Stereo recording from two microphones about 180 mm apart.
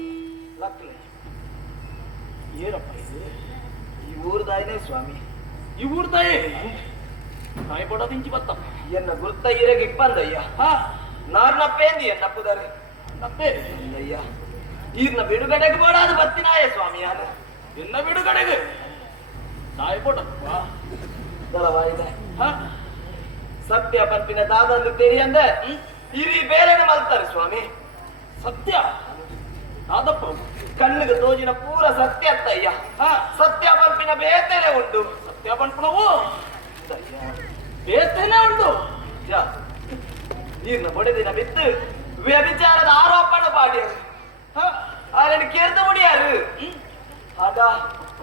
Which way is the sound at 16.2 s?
30° left (ahead or behind).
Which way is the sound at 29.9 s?
30° left (ahead or behind).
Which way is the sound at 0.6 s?
30° left (ahead or behind).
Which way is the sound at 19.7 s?
35° left (ahead or behind).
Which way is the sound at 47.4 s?
30° left (ahead or behind).